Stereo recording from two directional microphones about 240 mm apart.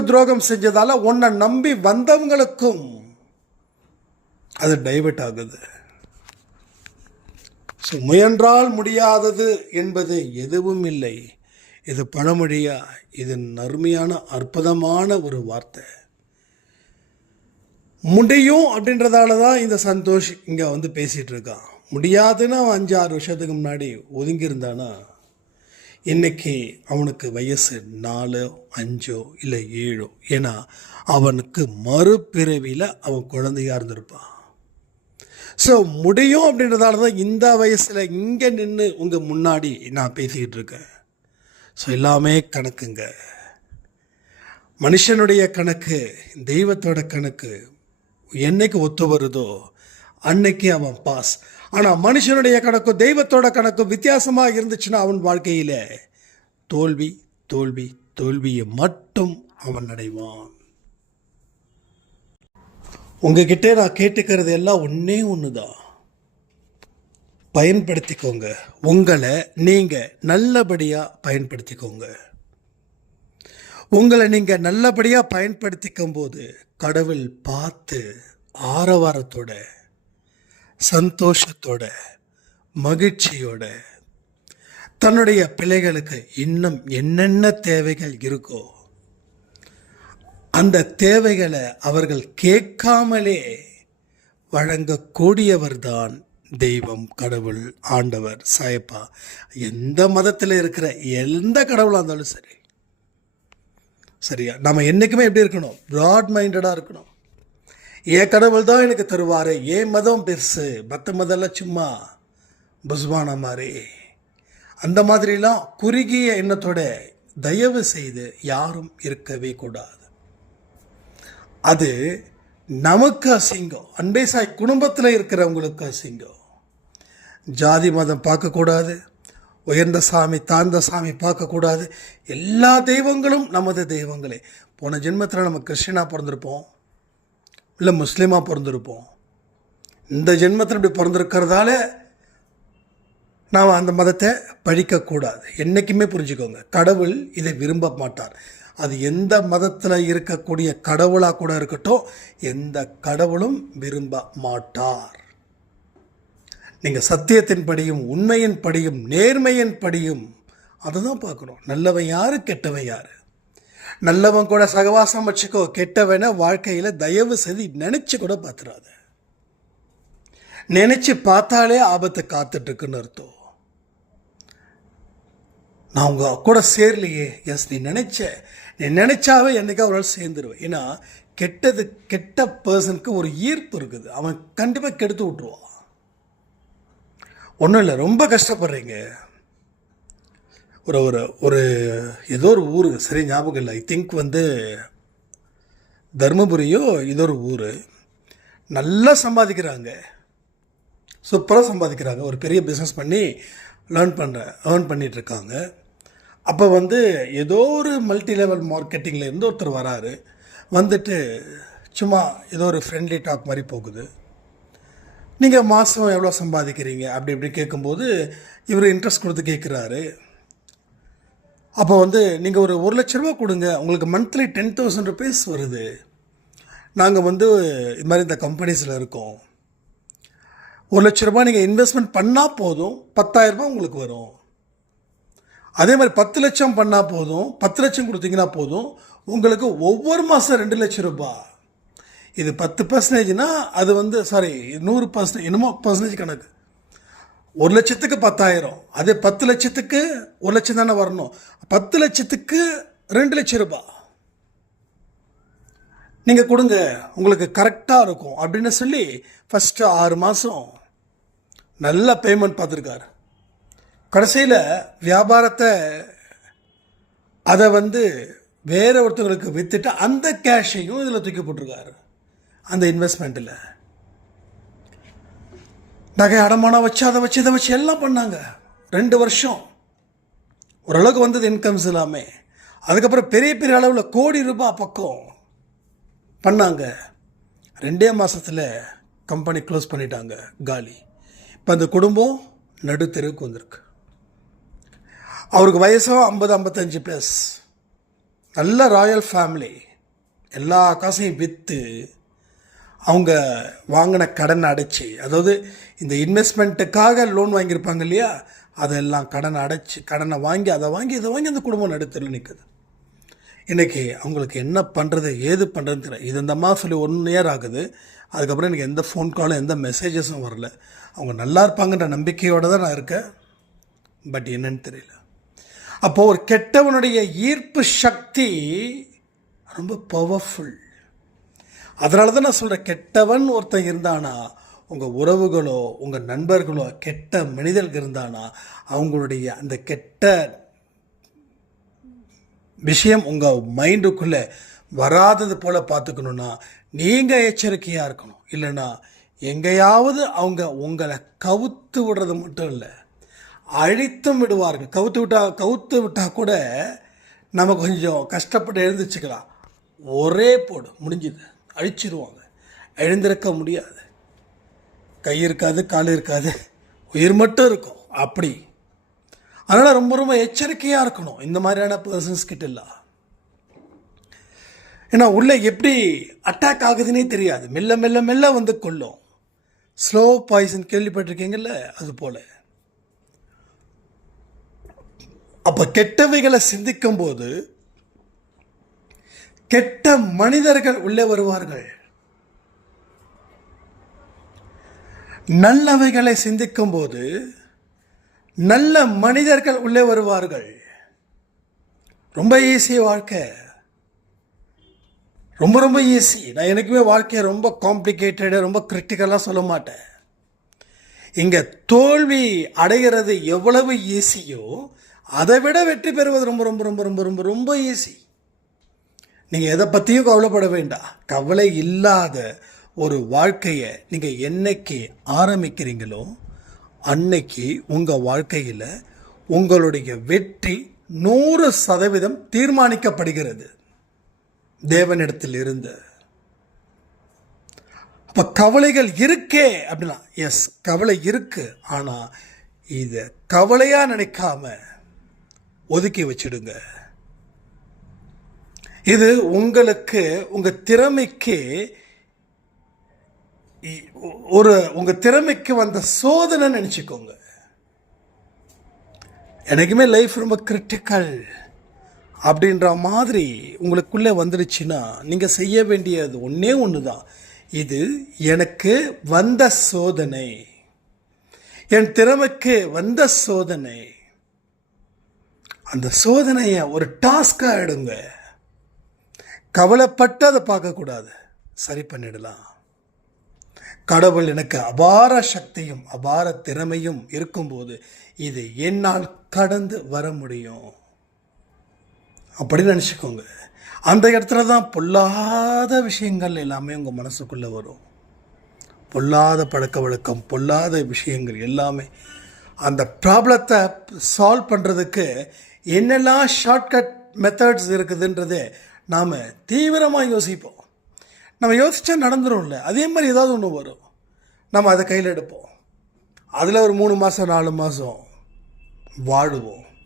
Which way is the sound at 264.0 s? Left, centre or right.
Right.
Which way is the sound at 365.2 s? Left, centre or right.
Right.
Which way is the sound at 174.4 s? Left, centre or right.
Right.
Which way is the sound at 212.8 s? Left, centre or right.
Right.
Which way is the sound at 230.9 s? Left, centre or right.
Right.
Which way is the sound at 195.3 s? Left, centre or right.
Right.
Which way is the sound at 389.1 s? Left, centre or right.
Right.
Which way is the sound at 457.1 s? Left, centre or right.
Right.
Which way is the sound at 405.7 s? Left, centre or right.
Right.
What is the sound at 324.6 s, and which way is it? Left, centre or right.
A man's voice, right.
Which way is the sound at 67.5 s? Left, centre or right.
Right.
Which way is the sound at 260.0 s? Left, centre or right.
Right.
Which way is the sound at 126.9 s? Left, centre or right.
Right.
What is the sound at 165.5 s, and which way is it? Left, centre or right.
Speech, right.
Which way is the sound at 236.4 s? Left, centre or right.
Right.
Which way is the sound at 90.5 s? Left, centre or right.
Right.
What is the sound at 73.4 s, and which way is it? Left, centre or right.
A man's voice, right.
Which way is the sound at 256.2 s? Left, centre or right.
Right.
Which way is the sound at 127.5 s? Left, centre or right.
Right.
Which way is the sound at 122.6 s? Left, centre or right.
Right.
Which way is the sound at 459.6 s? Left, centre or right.
Right.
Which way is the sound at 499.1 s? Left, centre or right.
Right.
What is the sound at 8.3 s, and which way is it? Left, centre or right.
Speech, right.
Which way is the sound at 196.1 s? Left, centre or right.
Right.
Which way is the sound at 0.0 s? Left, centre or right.
Right.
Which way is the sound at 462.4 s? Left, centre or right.
Right.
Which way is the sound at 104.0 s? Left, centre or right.
Right.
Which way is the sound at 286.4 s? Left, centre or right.
Right.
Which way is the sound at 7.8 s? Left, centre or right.
Right.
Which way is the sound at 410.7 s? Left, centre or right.
Right.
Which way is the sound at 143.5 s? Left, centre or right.
Right.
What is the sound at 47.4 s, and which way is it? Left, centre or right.
A man's voice, right.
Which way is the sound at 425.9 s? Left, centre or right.
Right.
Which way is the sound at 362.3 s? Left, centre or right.
Right.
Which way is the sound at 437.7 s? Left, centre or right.
Right.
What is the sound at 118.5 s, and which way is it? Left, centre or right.
Speech, right.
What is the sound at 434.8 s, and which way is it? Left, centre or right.
Speech, right.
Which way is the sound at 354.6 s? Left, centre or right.
Right.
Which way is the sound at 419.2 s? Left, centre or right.
Right.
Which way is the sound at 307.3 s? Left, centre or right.
Right.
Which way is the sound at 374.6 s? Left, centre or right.
Right.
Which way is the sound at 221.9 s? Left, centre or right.
Right.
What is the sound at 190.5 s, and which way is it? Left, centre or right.
Speech, right.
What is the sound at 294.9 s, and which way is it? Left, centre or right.
A man's voice, right.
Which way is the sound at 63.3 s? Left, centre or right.
Right.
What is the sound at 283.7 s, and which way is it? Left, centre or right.
Speech, right.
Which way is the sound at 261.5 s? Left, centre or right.
Right.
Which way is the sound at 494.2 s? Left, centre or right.
Right.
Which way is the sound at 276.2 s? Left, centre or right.
Right.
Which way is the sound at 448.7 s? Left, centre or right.
Right.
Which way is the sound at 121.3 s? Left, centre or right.
Right.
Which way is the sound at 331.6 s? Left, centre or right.
Right.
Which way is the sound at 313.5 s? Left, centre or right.
Right.